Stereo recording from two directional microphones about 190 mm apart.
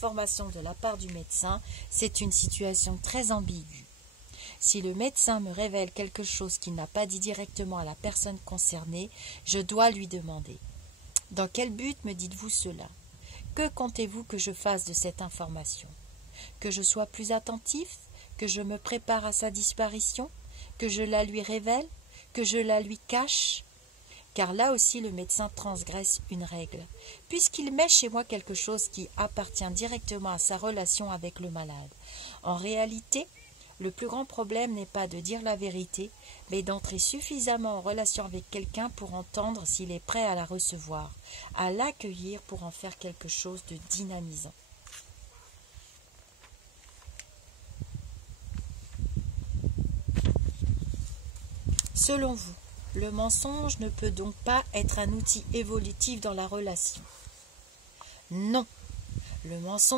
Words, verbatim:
information de la part du médecin, c'est une situation très ambiguë. Si le médecin me révèle quelque chose qu'il n'a pas dit directement à la personne concernée, je dois lui demander « Dans quel but me dites-vous cela? Que comptez-vous que je fasse de cette information? Que je sois plus attentif? Que je me prépare à sa disparition? Que je la lui révèle? Que je la lui cache ?» Car là aussi le médecin transgresse une règle, puisqu'il met chez moi quelque chose qui appartient directement à sa relation avec le malade. En réalité, le plus grand problème n'est pas de dire la vérité, mais d'entrer suffisamment en relation avec quelqu'un pour entendre s'il est prêt à la recevoir, à l'accueillir pour en faire quelque chose de dynamisant. Selon vous, le mensonge ne peut donc pas être un outil évolutif dans la relation? Non, le mensonge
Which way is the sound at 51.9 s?
30° right (ahead or behind).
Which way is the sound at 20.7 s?
30° right (ahead or behind).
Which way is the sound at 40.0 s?
30° right (ahead or behind).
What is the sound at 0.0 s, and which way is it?
Speech, 30° right (ahead or behind).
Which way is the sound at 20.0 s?
30° right (ahead or behind).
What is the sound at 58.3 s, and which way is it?
Speech, 35° right (ahead or behind).